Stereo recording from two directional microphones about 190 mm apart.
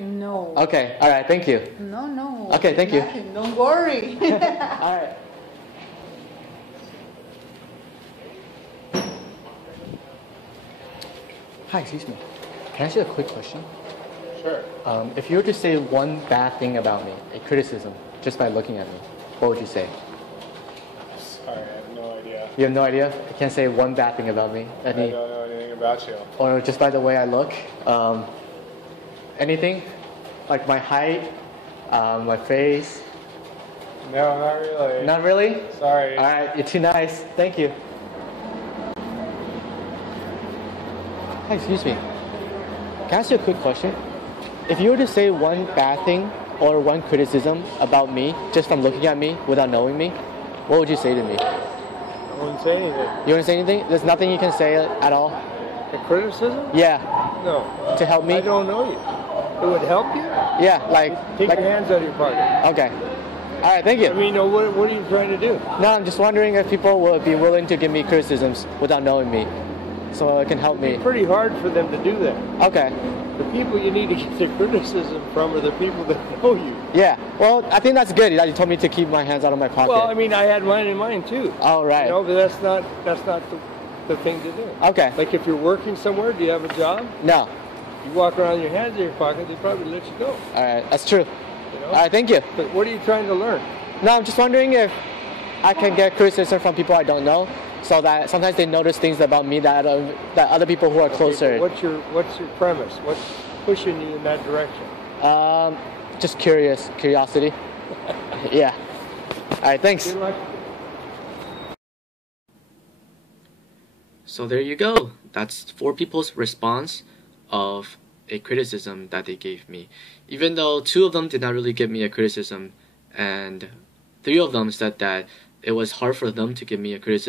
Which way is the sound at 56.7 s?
50° left (ahead or behind).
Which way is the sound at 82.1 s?
30° left (ahead or behind).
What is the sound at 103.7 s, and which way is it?
Speech, 30° left (ahead or behind).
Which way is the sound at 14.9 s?
45° left (ahead or behind).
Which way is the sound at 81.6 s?
45° left (ahead or behind).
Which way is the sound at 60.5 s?
55° left (ahead or behind).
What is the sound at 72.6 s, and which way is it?
Speech, 55° left (ahead or behind).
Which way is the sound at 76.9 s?
50° left (ahead or behind).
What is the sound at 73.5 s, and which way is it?
A man's voice, 30° left (ahead or behind).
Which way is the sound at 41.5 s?
45° left (ahead or behind).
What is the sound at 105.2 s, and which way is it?
Speech, 50° left (ahead or behind).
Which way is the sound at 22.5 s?
50° left (ahead or behind).